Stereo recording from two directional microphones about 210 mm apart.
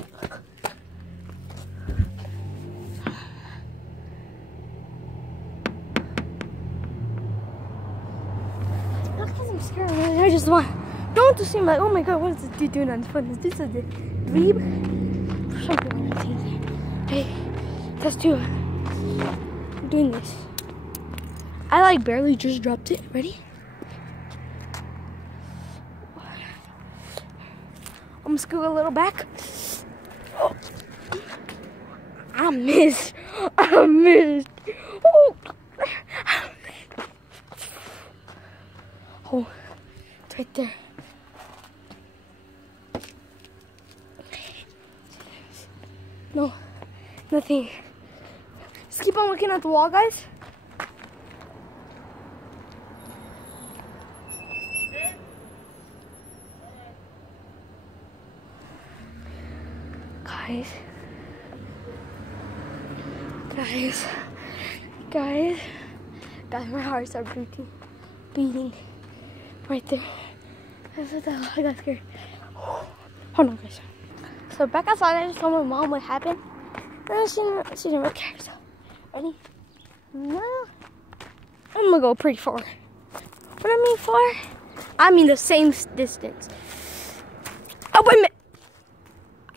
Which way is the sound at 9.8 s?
40° left (ahead or behind).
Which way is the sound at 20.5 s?
5° left (ahead or behind).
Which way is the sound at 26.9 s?
10° right (ahead or behind).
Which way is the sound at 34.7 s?
5° right (ahead or behind).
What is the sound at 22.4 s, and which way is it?
Speech, 35° left (ahead or behind).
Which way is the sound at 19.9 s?
25° left (ahead or behind).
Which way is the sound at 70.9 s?
40° left (ahead or behind).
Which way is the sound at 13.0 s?
10° left (ahead or behind).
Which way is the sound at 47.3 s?
Centre (ahead or behind).